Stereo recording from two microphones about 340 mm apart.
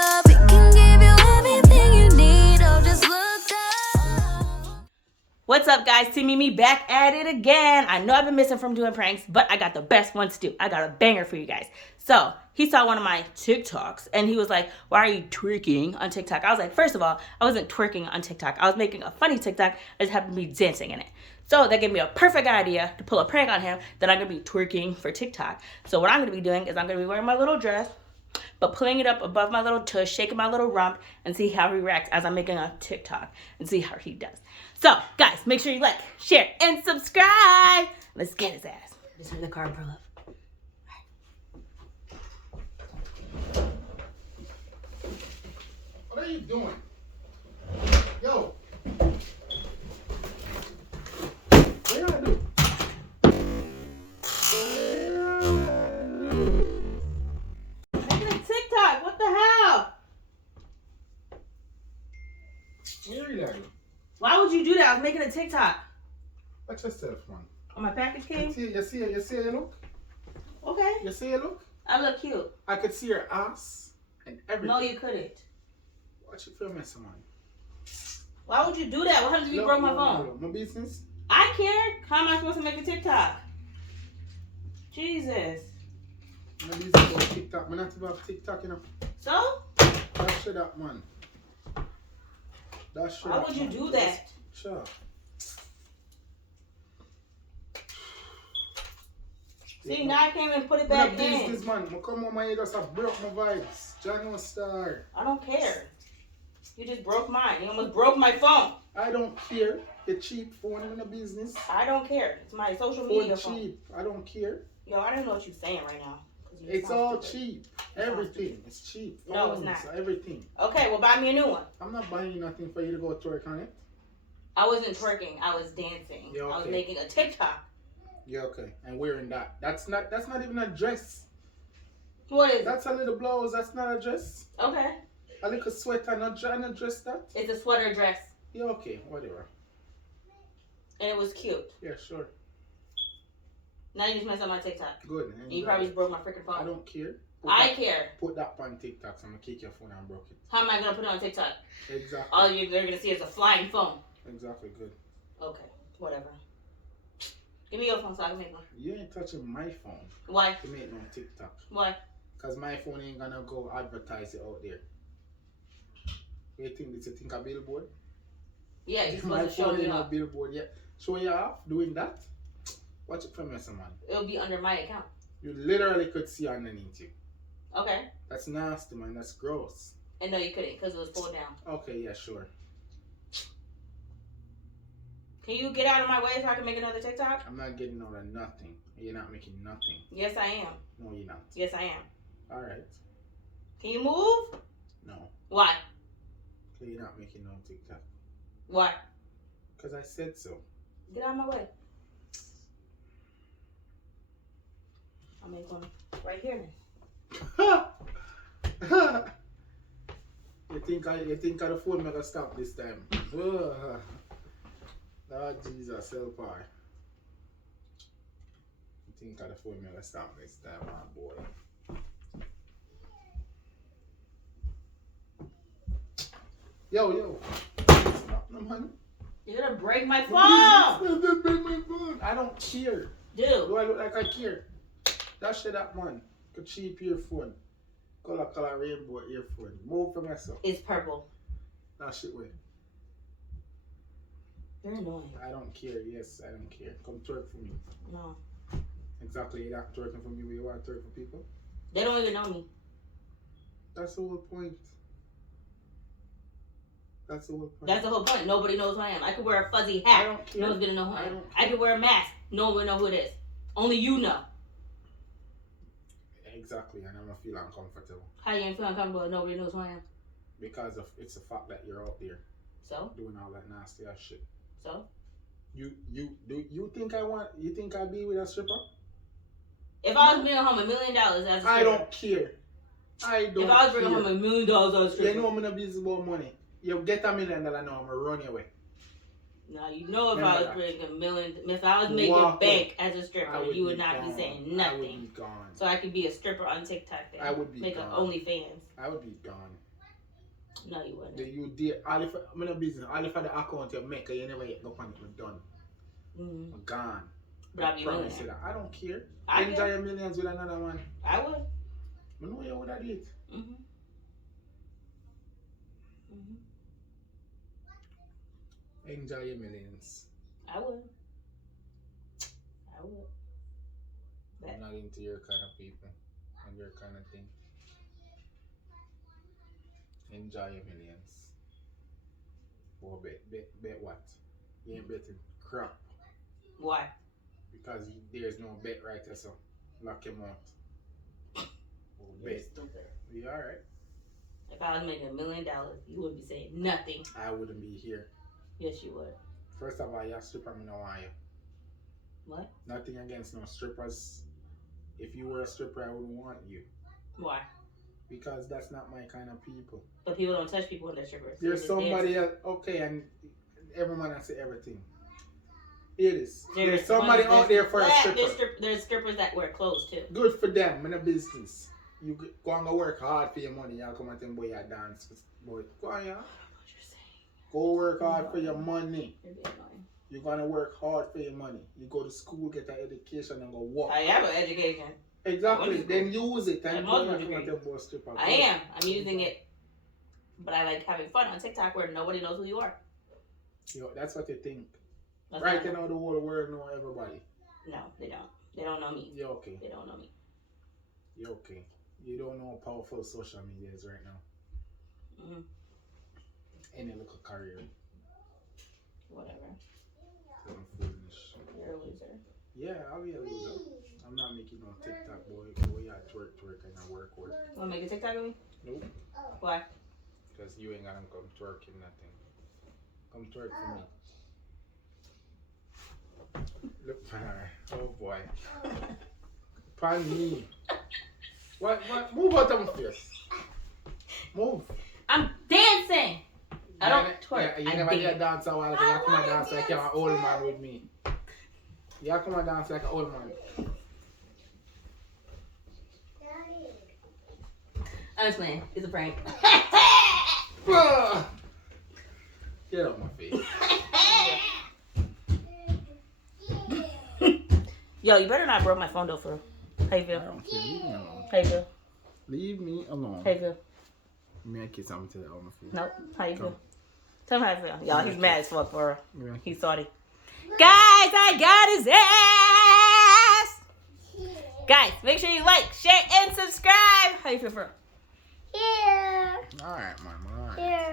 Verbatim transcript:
We can give you everything you need. Oh, just look up. What's up, guys? T Mimi back at it again. I know I've been missing from doing pranks, but I got the best ones too. I got a banger for you guys. So he saw one of my TikToks and he was like, why are you twerking on TikTok? I was like, first of all, I wasn't twerking on TikTok. I was making a funny TikTok. I just happened to be dancing in it. So that gave me a perfect idea to pull a prank on him that I'm going to be twerking for TikTok. So what I'm going to be doing is I'm going to be wearing my little dress, but pulling it up above my little tush, shaking my little rump, and see how he reacts as I'm making a TikTok and see how he does. So, guys, make sure you like, share, and subscribe. Let's get his ass. Just turn the car and pull up. What are you doing? Yo. What are you gonna do? Making a TikTok. What the hell? Where are you at? Why would you do that? I was making a TikTok. Watch yourself, man. On my package came? You see it? You see it? You see it? Look. Okay. You see it? Look. I look cute. I could see your ass and everything. No, you couldn't. Watch it for a mess, man. Why would you do that? What happens if you no, broke my no, phone? No, no. My business. I care. How am I supposed to make a TikTok? Jesus. My business about TikTok. I'm not about TikTok, you know. So? That's shut up, man. That's shut Why up, would you man. do that? Shut up. See, yeah, now I can't even put it back in. My business, man. I come on my head, just broke my vibes. John Star. I don't care. You just broke mine. You almost broke my phone. I don't care. The cheap phone in the business. I don't care. It's my social media phone. cheap. I don't care. Yo, I don't know what you're saying right now. It's all stupid. cheap. Everything. It's cheap. Phones, no, it's not. Everything. Okay, well, buy me a new one. I'm not buying you nothing for you to go twerk on it. I wasn't twerking. I was dancing. Okay. I was making a TikTok. Yeah, okay. And wearing that. That's not. That's not even a dress. What is That's it? a little blouse. That's not a dress. Okay. A little sweater, not trying to dress that? It's a sweater dress. Yeah, okay, whatever. And it was cute. Yeah, sure. Now you just messed up my TikTok. Good. And you probably just broke my freaking phone. I don't care. Put I that, care. Put that on TikTok, so I'm going to kick your phone and broke it. How am I going to put it on TikTok? Exactly. All you're going to see is a flying phone. Exactly, good. Okay, whatever. Give me your phone so I can make one. You ain't touching my phone. Why? To make no TikTok. Why? Because my phone ain't going to go advertise it out there. You think it's a think a billboard? Yeah, you're supposed to show me off. Billboard, yeah. Show you off doing that? Watch it from me, man. It'll be under my account. You literally could see underneath you. Okay. That's nasty, man. That's gross. And no, you couldn't because it was pulled down. Okay, yeah, sure. Can you get out of my way so I can make another TikTok? I'm not getting out of nothing. You're not making nothing. Yes, I am. No, you're not. Yes, I am. All right. Can you move? No. Why? You're not making no TikTok. Why? Because I said so. Get out of my way. I'll make one right here then. you think I you think I the phone never stop this time? Lord Jesus, help her. You think I the phone never stop this time, my boy? Yo, yo. Stop, no, man. You're gonna break my phone. You're gonna break my phone. I don't care. Dude. Do I look like I care? That shit up, man. A cheap earphone. Color, color, rainbow earphone. Move from myself. It's purple. That shit way. You're annoying. I don't care. Yes, I don't care. Come twerk for me. No. Exactly. You're not twerking for me, but you want to twerk for people? They don't even know me. That's the whole point. That's the whole point. That's the whole point. Nobody knows who I am. I could wear a fuzzy hat. I don't care. No one's gonna know who I am. I, I could wear a mask. No one will know who it is. Only you know. Exactly, and I'm gonna feel uncomfortable. How you ain't feel uncomfortable if nobody knows who I am? Because of it's the fact that you're out there. So? Doing all that nasty ass shit. So? You you do you think I want you think I'd be with a stripper? If I was bringing home a million dollars as a stripper. I don't care. I don't care. If I was bringing care. home a million dollars as a stripper. You know I'm in a business about money. You get a million dollars now, I'm gonna run away. Now you know if Remember I was that. bringing a million, if I was making Walk bank up. as a stripper, would you would not gone. be saying nothing. I would be gone. So I could be a stripper on TikTok. Then. I would be Make gone. Make OnlyFans. I would be gone. No, you wouldn't. The, you did all if I'm in a business. All if I the account you make, you never get no money. I'm done. Mm-hmm. I'm gone. But I'll be promise you that. I don't care. I enjoy your millions with another one. I would. I know you would have it. Mm-hmm. Mm-hmm. Enjoy your millions. I would. I would. I'm not into your kind of people and your kind of thing. Enjoy your millions. Oh, bet, bet, bet what? You ain't betting crap. Why? Because there's no bet right there, so lock him out. Oh, bet. Stupid. You alright? If I was making a million dollars, you wouldn't be saying nothing. I wouldn't be here. Yes, you would. First of all, you're a stripper, I don't want you. What? Nothing against no strippers. If you were a stripper, I wouldn't want you. Why? Because that's not my kind of people. But people don't touch people when they're strippers. There's somebody else, okay, and everyone has to say everything. It is. There's, there's somebody out there for a stripper. There's, strip, there's strippers that wear clothes too. Good for them in a business. You go and go work hard for your money. Y'all come and tell boy you dance. Boy, go on, yeah. Go work hard for your money. You're gonna work hard for your money. You go to school, get an education, and go work. I have an education. Exactly. Then use it. And I, I am. I'm using it. But I like having fun on TikTok where nobody knows who you are. Yo, that's what they think. That's right now, the whole world know everybody. No, they don't. They don't know me. You're okay. They don't know me. You're okay. You don't know how powerful social media is right now. Mm-hmm. Any little career. Whatever. I'm foolish. You're a loser. Yeah, I'll be a loser. I'm not making no TikTok, boy. Boy, I twerk, twerk, and I work, work. You want to make a TikTok with me? Nope. Why? Because you ain't gonna come twerking nothing. Come twerk for me. Look, oh boy. Pan me. What, what? Move out of my face. Move. I'm dancing. I don't yeah, twerk. Yeah, you I never did dance a while ago. You come and dance like you're an old man with me. You come and dance like an old man. I'm just playing. It's a prank. Get off my face. Yo, you better not broke my phone though, for How you feel? I don't care. Leave me alone. How you feel? Leave me alone. How you feel? Me and kids, I'm gonna tell you how I feel. Nope. How you Come. feel? Tell me how you feel. Y'all, he's mad as fuck for her. Yeah. He's salty. Guys, I got his ass! Guys, make sure you like, share, and subscribe. How you feel for her? Yeah. Alright, mama. Alright. Yeah.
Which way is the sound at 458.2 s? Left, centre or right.
Centre.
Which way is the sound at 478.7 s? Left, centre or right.
Centre.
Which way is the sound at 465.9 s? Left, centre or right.
Centre.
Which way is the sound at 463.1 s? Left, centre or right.
Centre.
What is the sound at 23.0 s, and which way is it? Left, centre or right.
Speech, centre.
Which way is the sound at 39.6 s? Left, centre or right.
Centre.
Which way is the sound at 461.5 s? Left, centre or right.
Centre.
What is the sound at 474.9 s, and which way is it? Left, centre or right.
Speech, centre.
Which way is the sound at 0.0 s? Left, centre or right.
Centre.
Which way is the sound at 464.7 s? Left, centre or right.
Centre.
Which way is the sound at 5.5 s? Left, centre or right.
Centre.